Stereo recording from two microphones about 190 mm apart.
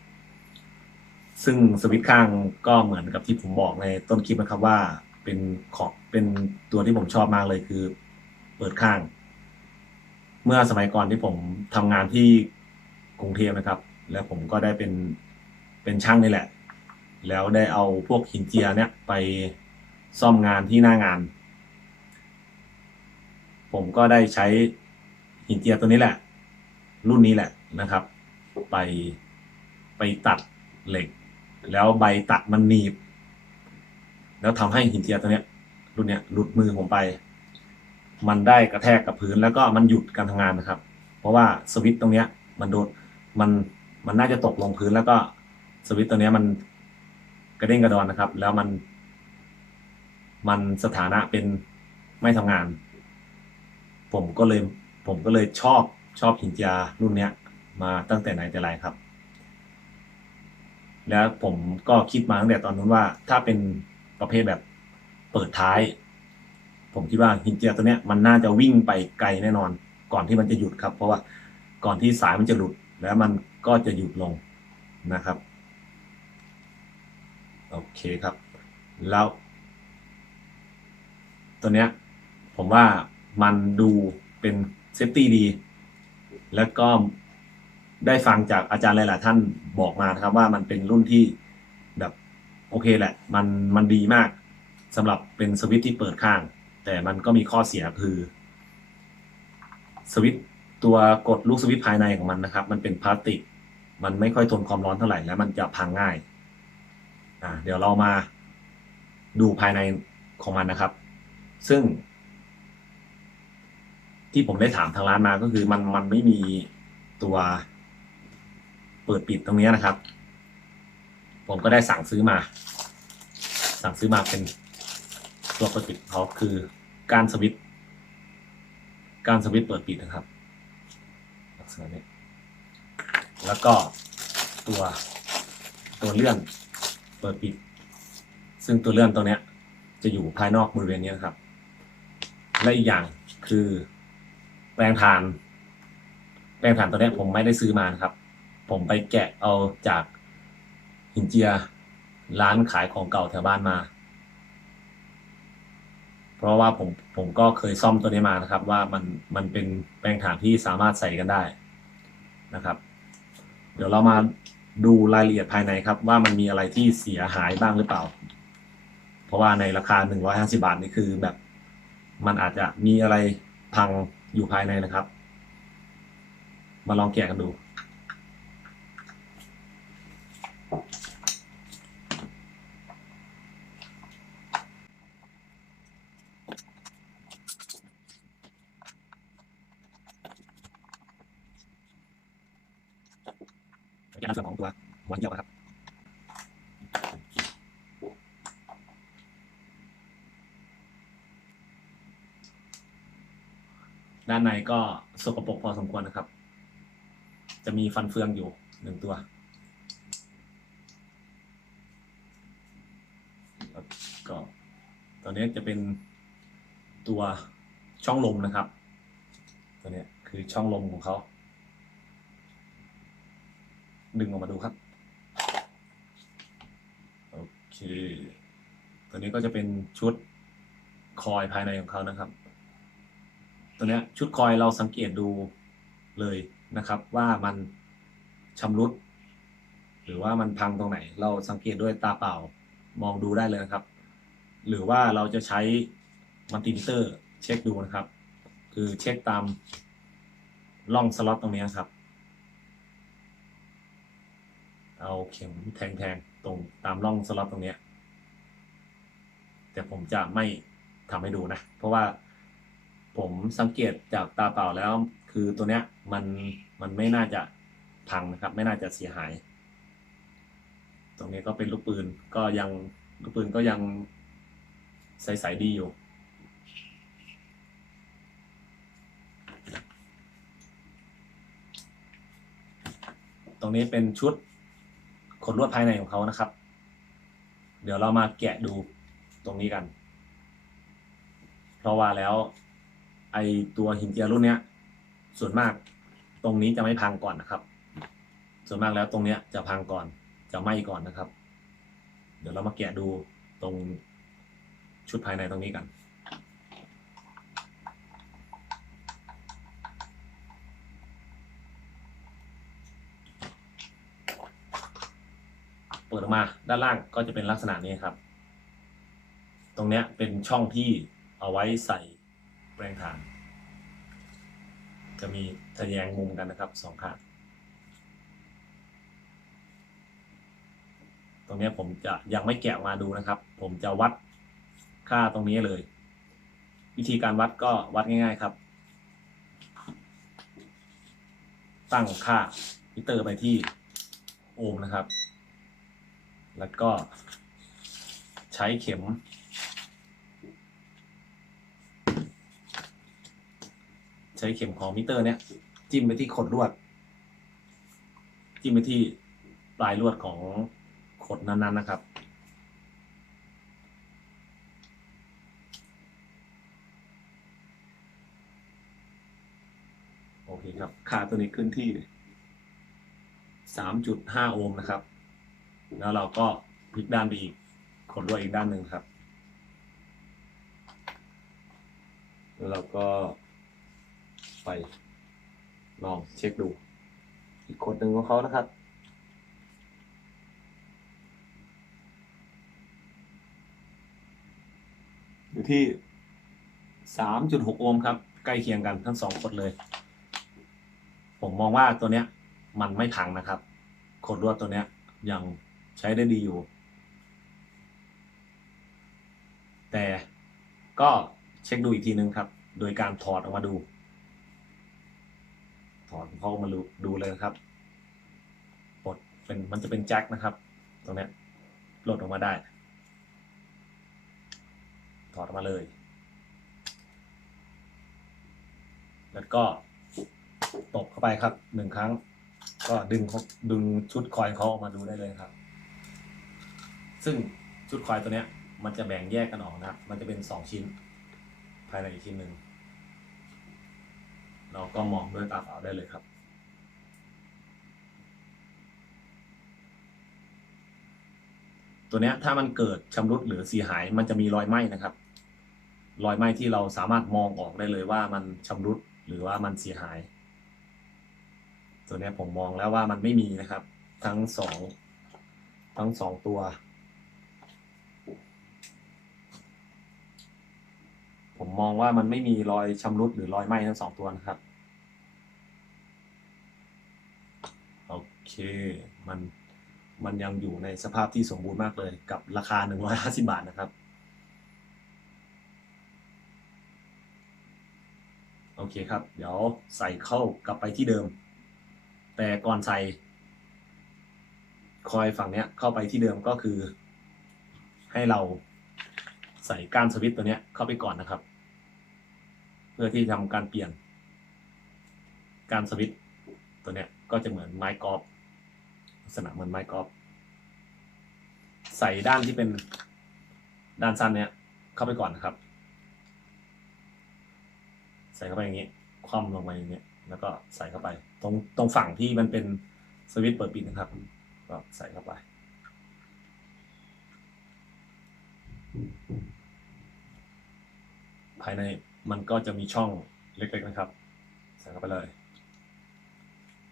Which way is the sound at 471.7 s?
Centre (ahead or behind).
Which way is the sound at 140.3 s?
Centre (ahead or behind).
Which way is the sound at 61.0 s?
5° left (ahead or behind).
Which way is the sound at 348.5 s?
Centre (ahead or behind).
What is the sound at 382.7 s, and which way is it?
Speech, centre (ahead or behind).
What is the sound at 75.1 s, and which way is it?
Speech, centre (ahead or behind).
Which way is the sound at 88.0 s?
Centre (ahead or behind).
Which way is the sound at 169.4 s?
Centre (ahead or behind).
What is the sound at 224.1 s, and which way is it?
Speech, centre (ahead or behind).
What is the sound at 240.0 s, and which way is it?
Speech, centre (ahead or behind).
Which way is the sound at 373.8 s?
5° left (ahead or behind).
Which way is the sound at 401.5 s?
Centre (ahead or behind).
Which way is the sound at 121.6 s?
Centre (ahead or behind).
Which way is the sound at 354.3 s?
Centre (ahead or behind).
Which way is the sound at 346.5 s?
5° left (ahead or behind).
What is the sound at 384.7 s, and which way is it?
Speech, 5° left (ahead or behind).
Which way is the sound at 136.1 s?
Centre (ahead or behind).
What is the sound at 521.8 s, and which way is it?
Speech, centre (ahead or behind).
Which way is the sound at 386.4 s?
5° left (ahead or behind).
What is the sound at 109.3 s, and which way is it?
Speech, centre (ahead or behind).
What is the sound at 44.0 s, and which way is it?
Speech, centre (ahead or behind).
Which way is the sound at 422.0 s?
5° left (ahead or behind).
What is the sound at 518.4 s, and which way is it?
Speech, 5° left (ahead or behind).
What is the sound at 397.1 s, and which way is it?
Speech, centre (ahead or behind).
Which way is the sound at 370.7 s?
5° left (ahead or behind).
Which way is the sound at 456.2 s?
5° left (ahead or behind).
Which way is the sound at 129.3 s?
Centre (ahead or behind).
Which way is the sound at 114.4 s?
Centre (ahead or behind).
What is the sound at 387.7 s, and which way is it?
Speech, 15° right (ahead or behind).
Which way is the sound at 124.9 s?
Centre (ahead or behind).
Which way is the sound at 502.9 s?
Centre (ahead or behind).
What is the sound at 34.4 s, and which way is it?
Speech, 5° left (ahead or behind).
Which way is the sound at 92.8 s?
Centre (ahead or behind).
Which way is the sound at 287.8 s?
5° left (ahead or behind).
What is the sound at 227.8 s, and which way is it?
Speech, 5° left (ahead or behind).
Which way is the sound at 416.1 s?
Centre (ahead or behind).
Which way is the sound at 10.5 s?
Centre (ahead or behind).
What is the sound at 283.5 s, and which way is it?
Speech, centre (ahead or behind).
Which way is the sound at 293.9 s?
Centre (ahead or behind).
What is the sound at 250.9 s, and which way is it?
Speech, centre (ahead or behind).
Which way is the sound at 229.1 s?
Centre (ahead or behind).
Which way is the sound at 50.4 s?
5° left (ahead or behind).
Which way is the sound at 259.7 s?
5° left (ahead or behind).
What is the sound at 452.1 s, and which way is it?
Speech, 5° left (ahead or behind).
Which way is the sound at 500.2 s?
5° left (ahead or behind).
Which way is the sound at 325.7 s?
5° left (ahead or behind).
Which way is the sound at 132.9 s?
Centre (ahead or behind).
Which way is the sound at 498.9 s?
5° left (ahead or behind).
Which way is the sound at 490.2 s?
Centre (ahead or behind).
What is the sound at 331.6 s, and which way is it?
Speech, 5° left (ahead or behind).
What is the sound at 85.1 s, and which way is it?
Speech, centre (ahead or behind).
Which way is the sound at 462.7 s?
5° left (ahead or behind).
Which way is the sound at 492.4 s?
Centre (ahead or behind).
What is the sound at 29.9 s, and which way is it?
Speech, 5° left (ahead or behind).